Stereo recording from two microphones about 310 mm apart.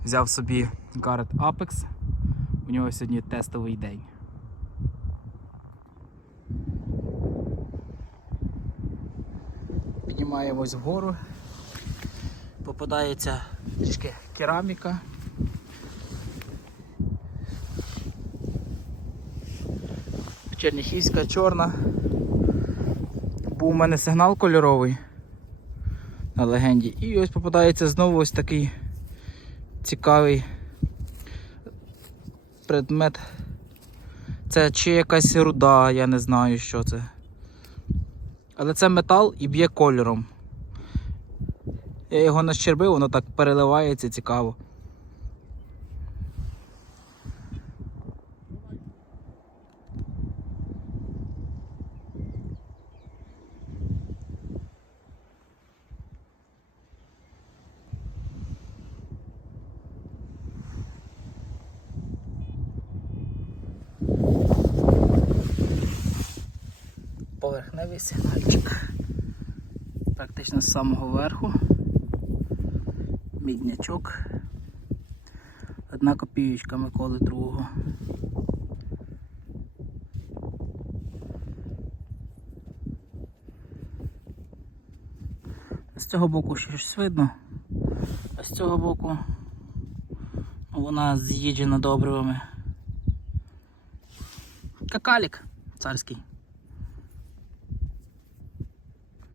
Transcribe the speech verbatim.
Взяв собі Garrett Apex, у нього сьогодні тестовий день. Піднімаємось вгору, попадається трішки кераміка. Черніхівська чорна. Був у мене сигнал кольоровий на легенді. І ось попадається знову ось такий цікавий предмет. Це чи якась руда, я не знаю, що це. Але це метал і б'є кольором. Я його нащербив, воно так переливається, цікаво. Поверхневий сигнальчик. Практично з самого верху. Міднячок. Одна копієчка Миколи другого. З цього боку ще щось видно, а з цього боку вона з'їджена добривами. Какалік царський.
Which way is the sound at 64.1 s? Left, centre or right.
Centre.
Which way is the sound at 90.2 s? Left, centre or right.
Centre.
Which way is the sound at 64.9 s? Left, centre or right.
Centre.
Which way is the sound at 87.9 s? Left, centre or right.
Centre.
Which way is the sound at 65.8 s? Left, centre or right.
Left.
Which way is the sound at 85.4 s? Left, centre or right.
Centre.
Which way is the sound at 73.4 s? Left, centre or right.
Centre.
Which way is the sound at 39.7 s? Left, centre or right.
Centre.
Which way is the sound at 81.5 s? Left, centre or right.
Centre.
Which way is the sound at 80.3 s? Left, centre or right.
Centre.